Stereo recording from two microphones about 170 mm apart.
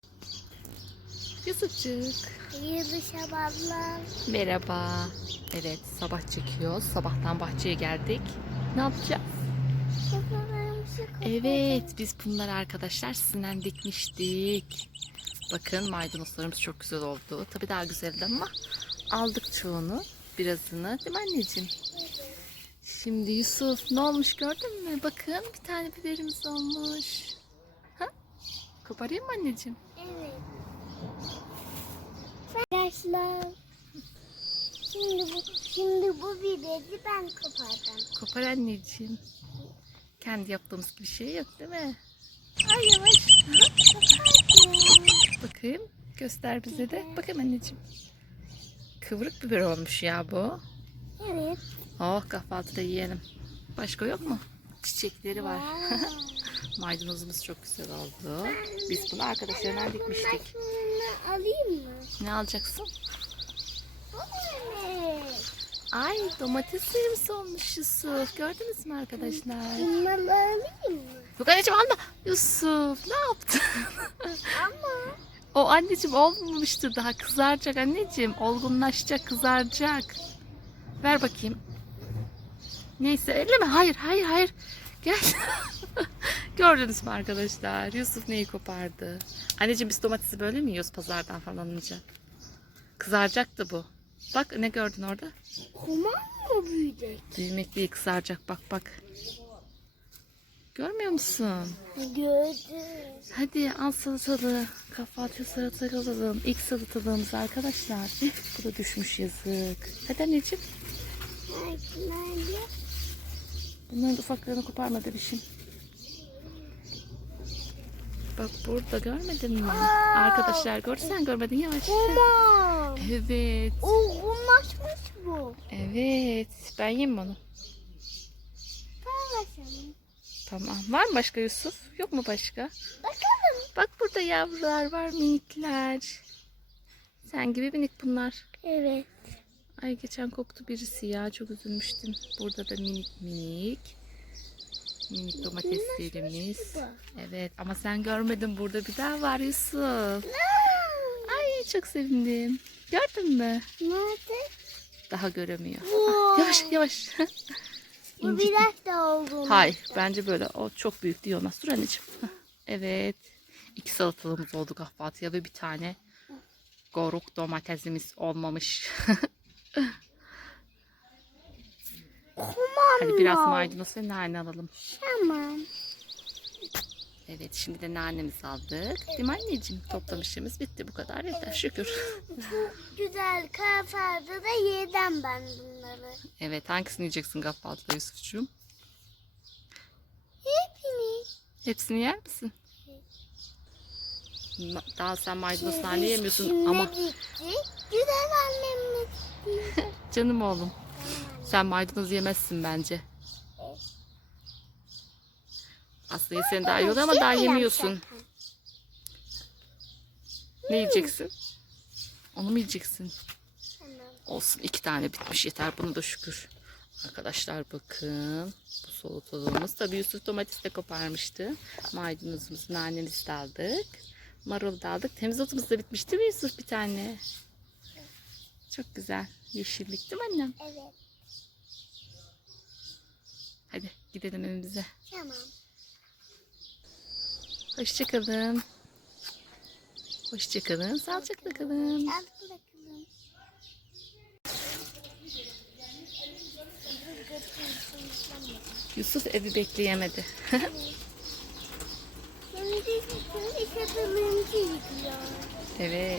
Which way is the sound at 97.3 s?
20° right (ahead or behind).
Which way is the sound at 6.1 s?
15° right (ahead or behind).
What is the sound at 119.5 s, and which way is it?
Speech, 30° right (ahead or behind).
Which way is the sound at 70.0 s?
45° right (ahead or behind).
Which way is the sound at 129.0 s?
Centre (ahead or behind).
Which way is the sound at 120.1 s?
5° right (ahead or behind).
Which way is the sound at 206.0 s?
5° right (ahead or behind).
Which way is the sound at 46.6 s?
Centre (ahead or behind).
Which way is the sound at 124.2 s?
20° right (ahead or behind).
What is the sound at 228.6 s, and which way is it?
Speech, 5° left (ahead or behind).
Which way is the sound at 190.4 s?
Centre (ahead or behind).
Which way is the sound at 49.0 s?
5° right (ahead or behind).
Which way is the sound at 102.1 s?
30° right (ahead or behind).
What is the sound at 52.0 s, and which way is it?
Speech, 5° right (ahead or behind).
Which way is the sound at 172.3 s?
10° right (ahead or behind).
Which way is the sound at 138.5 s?
70° right (ahead or behind).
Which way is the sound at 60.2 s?
55° right (ahead or behind).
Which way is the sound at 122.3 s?
30° right (ahead or behind).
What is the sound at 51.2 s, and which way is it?
Speech, 25° right (ahead or behind).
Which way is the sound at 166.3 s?
10° right (ahead or behind).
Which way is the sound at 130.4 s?
Centre (ahead or behind).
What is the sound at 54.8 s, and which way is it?
A woman's voice, 15° right (ahead or behind).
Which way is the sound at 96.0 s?
40° right (ahead or behind).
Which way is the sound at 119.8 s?
15° right (ahead or behind).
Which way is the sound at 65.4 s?
Centre (ahead or behind).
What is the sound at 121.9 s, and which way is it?
A child's voice, 30° right (ahead or behind).